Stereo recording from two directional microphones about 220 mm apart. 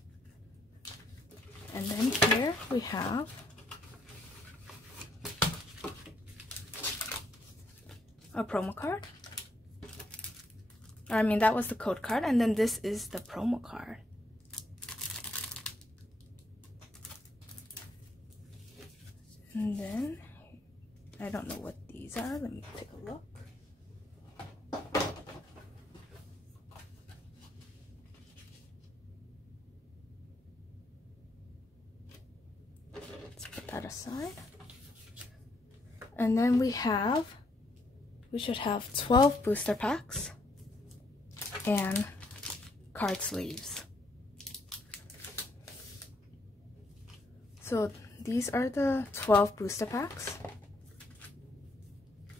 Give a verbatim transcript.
And then here we have a promo card. I mean, that was the code card, and then this is the promo card. And then, I don't know what these are. Let me take a look. Let's put that aside. And then we have, we should have twelve booster packs and card sleeves. So these are the twelve booster packs.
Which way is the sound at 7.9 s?
5° left (ahead or behind).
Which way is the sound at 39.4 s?
5° left (ahead or behind).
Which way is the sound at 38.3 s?
20° left (ahead or behind).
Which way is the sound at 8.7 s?
15° left (ahead or behind).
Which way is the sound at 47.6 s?
10° left (ahead or behind).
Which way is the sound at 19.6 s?
5° left (ahead or behind).